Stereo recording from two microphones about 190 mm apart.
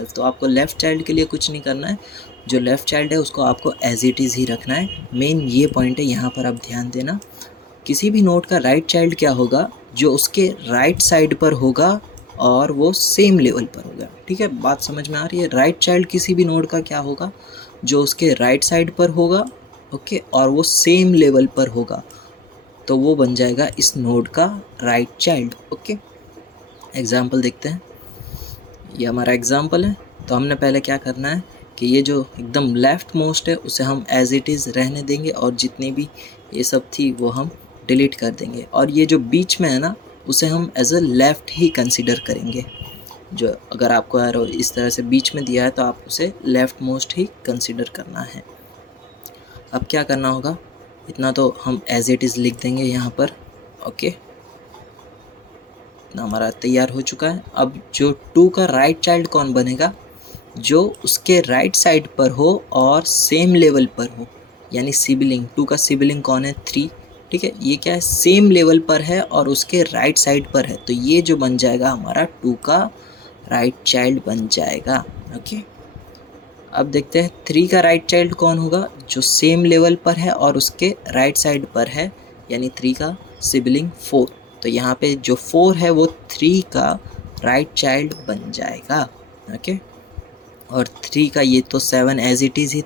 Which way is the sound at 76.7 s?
55° left (ahead or behind).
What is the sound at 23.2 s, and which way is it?
Speech, 55° left (ahead or behind).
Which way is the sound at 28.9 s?
60° left (ahead or behind).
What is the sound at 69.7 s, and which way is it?
Speech, 55° left (ahead or behind).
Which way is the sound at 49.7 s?
60° left (ahead or behind).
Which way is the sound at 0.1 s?
55° left (ahead or behind).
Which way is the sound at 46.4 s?
60° left (ahead or behind).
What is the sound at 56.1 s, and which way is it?
Speech, 55° left (ahead or behind).